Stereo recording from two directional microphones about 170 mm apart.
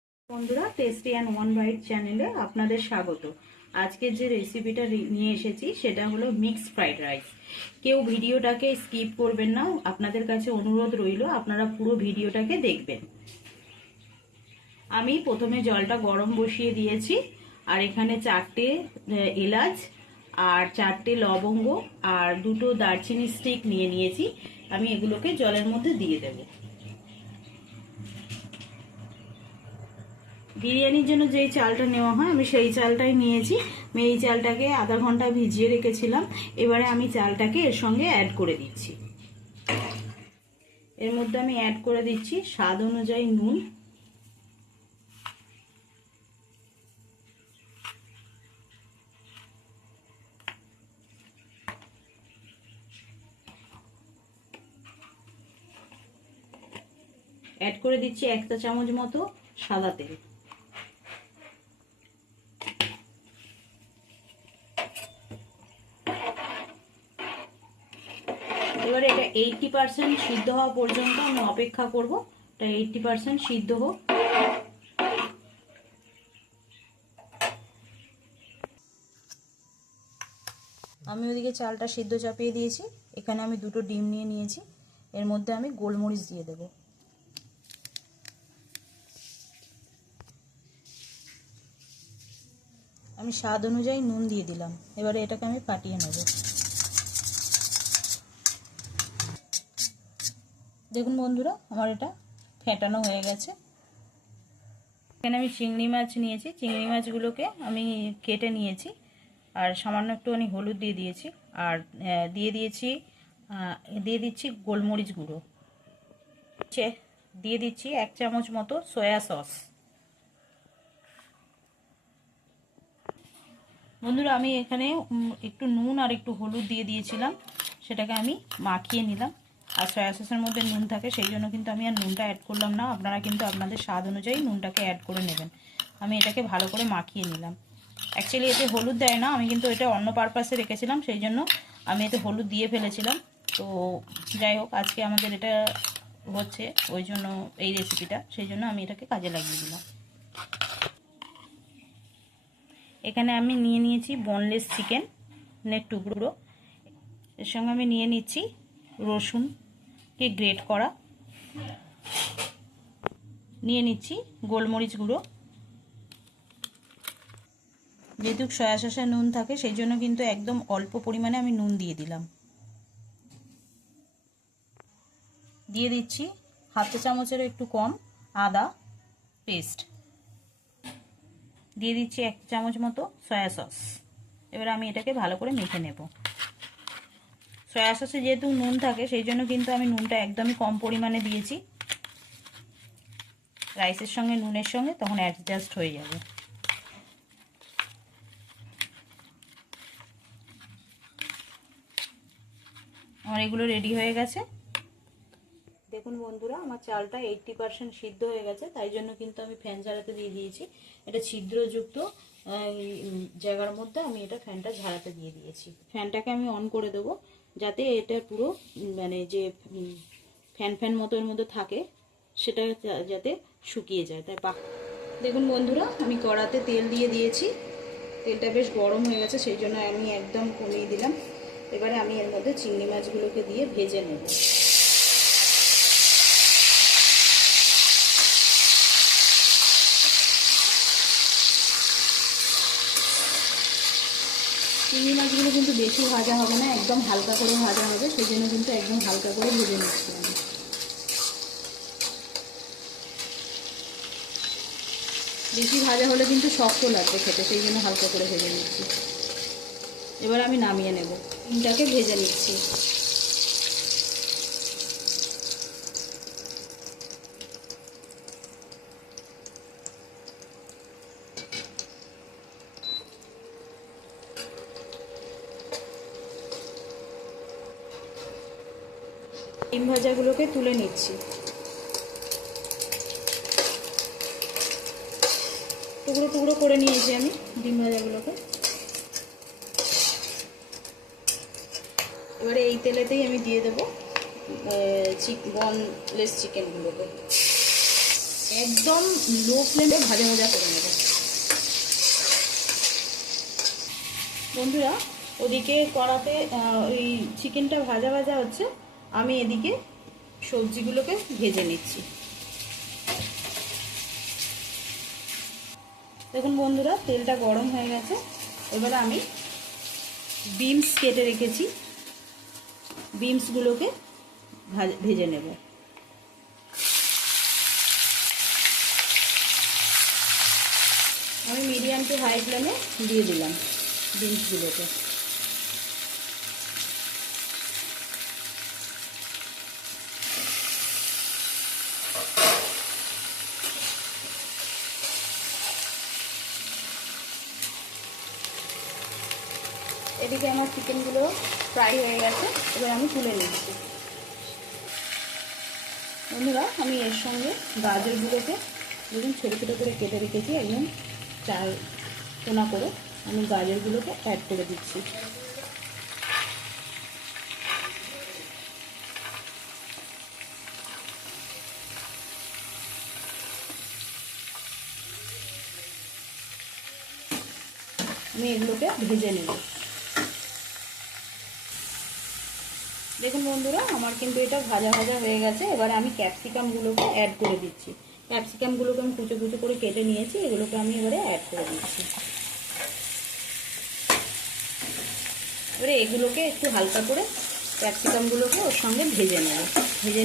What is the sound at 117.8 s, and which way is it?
Speech, centre (ahead or behind).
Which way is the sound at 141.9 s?
5° left (ahead or behind).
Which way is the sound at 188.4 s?
Centre (ahead or behind).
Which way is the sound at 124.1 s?
5° left (ahead or behind).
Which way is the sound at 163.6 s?
Centre (ahead or behind).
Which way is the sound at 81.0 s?
20° left (ahead or behind).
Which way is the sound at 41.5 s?
55° left (ahead or behind).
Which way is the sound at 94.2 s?
20° left (ahead or behind).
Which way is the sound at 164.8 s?
Centre (ahead or behind).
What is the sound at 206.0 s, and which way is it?
Speech, 15° left (ahead or behind).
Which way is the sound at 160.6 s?
Centre (ahead or behind).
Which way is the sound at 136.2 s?
5° left (ahead or behind).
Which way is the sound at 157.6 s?
Centre (ahead or behind).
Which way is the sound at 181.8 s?
5° right (ahead or behind).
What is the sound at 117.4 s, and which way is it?
Speech, centre (ahead or behind).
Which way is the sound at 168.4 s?
5° left (ahead or behind).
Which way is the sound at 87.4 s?
80° right.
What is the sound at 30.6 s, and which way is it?
A woman's voice, 50° left (ahead or behind).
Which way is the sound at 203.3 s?
Centre (ahead or behind).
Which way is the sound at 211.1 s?
50° left (ahead or behind).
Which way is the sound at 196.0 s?
25° right (ahead or behind).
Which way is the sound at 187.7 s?
Centre (ahead or behind).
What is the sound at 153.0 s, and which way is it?
Speech, 10° right (ahead or behind).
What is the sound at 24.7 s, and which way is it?
A woman's voice, 45° left (ahead or behind).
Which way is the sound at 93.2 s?
20° left (ahead or behind).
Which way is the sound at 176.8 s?
25° left (ahead or behind).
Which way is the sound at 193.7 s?
Centre (ahead or behind).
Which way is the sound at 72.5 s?
55° left (ahead or behind).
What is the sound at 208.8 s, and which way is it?
A woman's voice, 50° left (ahead or behind).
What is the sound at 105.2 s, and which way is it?
Speech, 5° left (ahead or behind).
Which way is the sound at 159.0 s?
Centre (ahead or behind).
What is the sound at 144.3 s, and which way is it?
Speech, 5° left (ahead or behind).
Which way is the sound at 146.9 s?
Centre (ahead or behind).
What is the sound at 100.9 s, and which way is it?
Speech, 25° left (ahead or behind).